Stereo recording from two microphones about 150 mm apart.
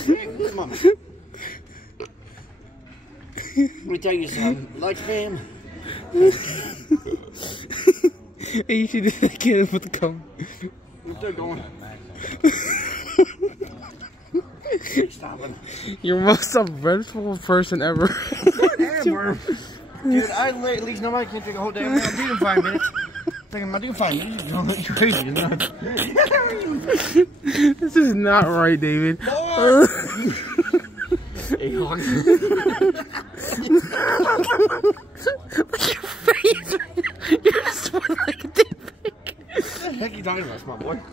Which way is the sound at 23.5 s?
20° left (ahead or behind).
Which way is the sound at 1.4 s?
65° left (ahead or behind).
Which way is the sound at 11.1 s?
45° left (ahead or behind).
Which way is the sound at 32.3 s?
10° left (ahead or behind).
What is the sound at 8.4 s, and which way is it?
Speech, 50° left (ahead or behind).